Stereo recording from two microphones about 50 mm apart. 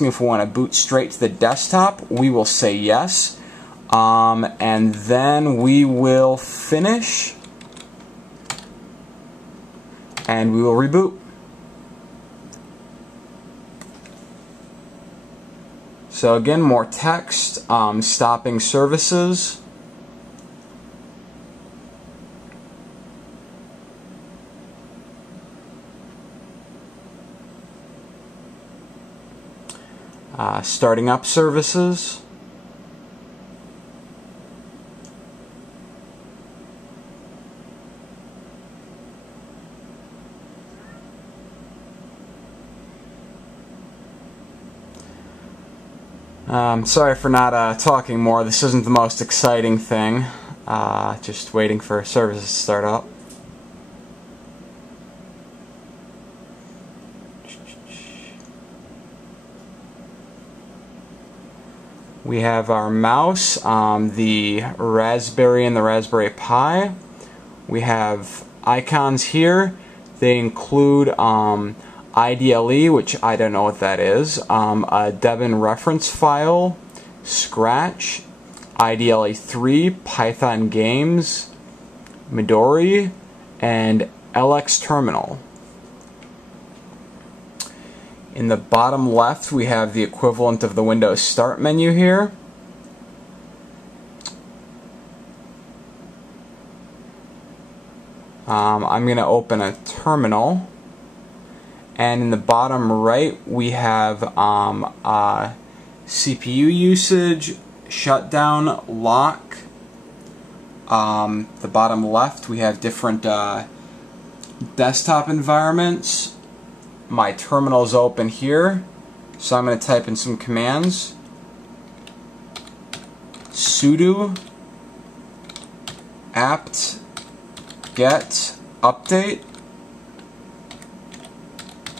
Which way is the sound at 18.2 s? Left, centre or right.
Left.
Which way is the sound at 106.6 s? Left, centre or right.
Centre.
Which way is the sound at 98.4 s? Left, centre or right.
Left.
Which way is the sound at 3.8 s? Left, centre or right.
Left.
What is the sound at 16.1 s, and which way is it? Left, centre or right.
Speech, left.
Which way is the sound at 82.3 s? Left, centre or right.
Left.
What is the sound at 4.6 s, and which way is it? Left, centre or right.
Speech, left.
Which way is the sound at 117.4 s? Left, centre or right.
Left.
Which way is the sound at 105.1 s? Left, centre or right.
Centre.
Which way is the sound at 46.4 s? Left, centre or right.
Left.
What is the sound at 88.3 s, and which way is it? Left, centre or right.
Speech, left.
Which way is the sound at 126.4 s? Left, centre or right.
Centre.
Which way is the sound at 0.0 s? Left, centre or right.
Left.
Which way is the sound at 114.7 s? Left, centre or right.
Left.